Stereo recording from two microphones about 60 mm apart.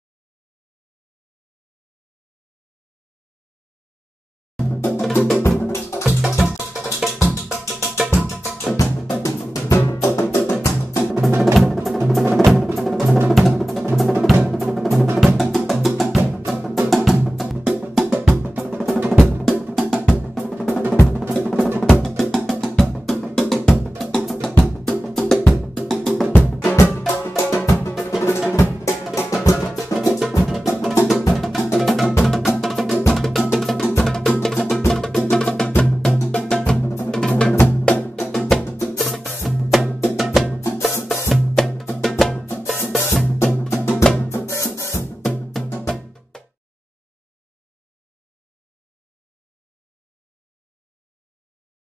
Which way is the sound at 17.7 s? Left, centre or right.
Centre.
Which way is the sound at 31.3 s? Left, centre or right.
Centre.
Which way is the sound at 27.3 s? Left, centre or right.
Left.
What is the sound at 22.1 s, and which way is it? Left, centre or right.
Music, centre.